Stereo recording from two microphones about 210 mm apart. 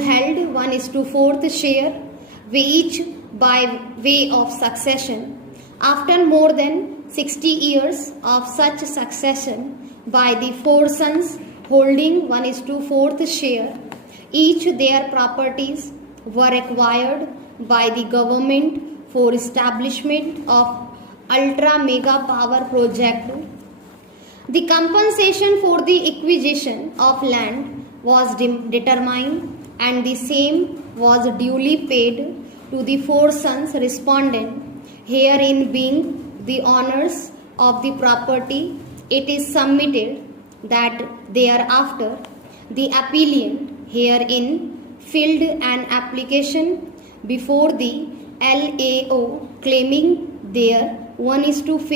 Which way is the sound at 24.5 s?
45° right (ahead or behind).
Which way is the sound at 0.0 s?
45° right (ahead or behind).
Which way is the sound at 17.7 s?
45° right (ahead or behind).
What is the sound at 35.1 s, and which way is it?
A woman's voice, 45° right (ahead or behind).